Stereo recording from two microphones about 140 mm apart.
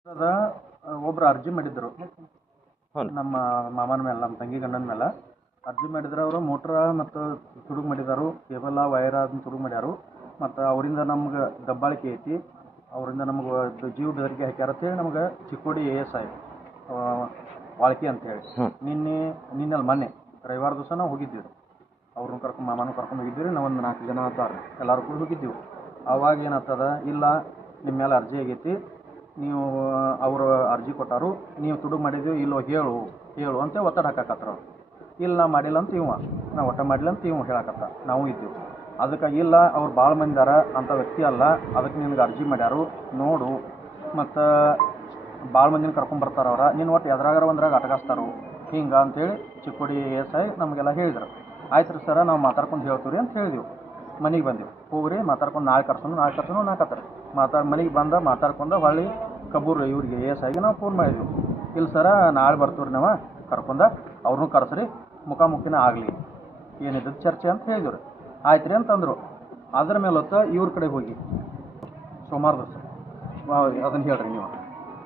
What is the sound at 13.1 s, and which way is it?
A man's voice, 25° left (ahead or behind).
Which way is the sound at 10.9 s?
35° left (ahead or behind).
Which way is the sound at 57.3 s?
15° left (ahead or behind).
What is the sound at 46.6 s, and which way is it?
A man's voice, 30° left (ahead or behind).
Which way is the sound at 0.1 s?
25° left (ahead or behind).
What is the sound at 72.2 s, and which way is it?
A man's voice, 20° left (ahead or behind).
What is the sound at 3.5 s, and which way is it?
A man's voice, 5° left (ahead or behind).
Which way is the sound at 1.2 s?
20° left (ahead or behind).